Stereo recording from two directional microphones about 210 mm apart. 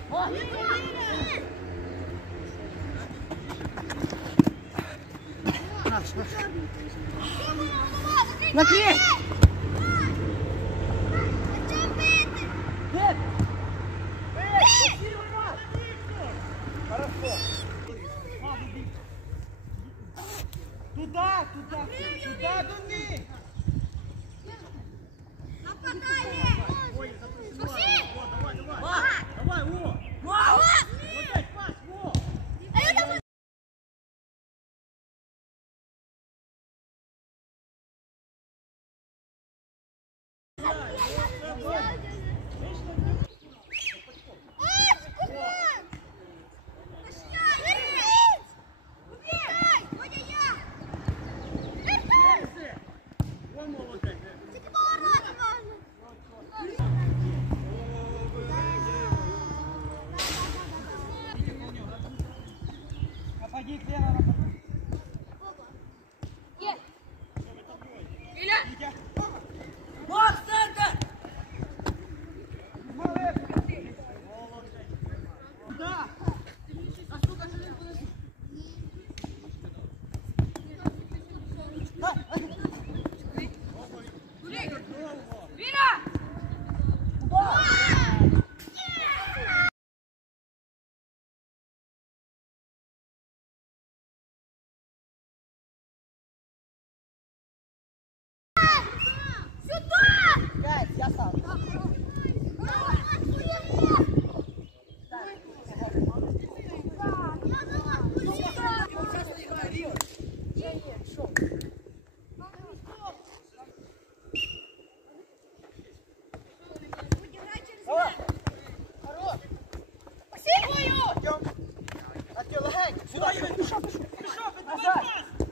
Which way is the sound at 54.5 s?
55° right (ahead or behind).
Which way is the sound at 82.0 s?
20° left (ahead or behind).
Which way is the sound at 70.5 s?
25° left (ahead or behind).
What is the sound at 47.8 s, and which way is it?
Crowd, 55° right (ahead or behind).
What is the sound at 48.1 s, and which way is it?
Crowd, 35° right (ahead or behind).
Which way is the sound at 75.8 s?
20° right (ahead or behind).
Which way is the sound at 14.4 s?
35° right (ahead or behind).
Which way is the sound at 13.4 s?
5° left (ahead or behind).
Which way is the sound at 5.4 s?
25° right (ahead or behind).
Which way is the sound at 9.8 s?
50° right (ahead or behind).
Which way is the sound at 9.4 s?
25° right (ahead or behind).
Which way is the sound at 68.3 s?
55° right (ahead or behind).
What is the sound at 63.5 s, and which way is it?
Speech, 35° right (ahead or behind).